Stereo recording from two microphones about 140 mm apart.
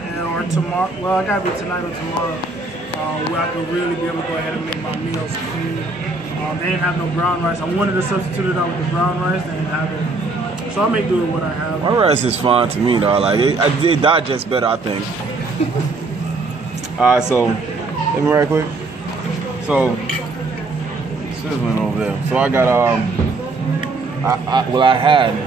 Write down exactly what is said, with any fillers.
And or tomorrow, well, I gotta be tonight or tomorrow, uh, where I could really be able to go ahead and make my meals clean. Um, they didn't have no brown rice. I wanted to substitute it out with the brown rice. They didn't have it. So I make do with what I have. Brown rice is fine to me, though. Like, it, it digests better, I think. Alright, so, let me right quick. So, sizzling over there. So I got, um, I, I, well, I had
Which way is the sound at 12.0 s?
45° right (ahead or behind).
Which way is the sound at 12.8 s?
40° right (ahead or behind).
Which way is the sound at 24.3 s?
30° right (ahead or behind).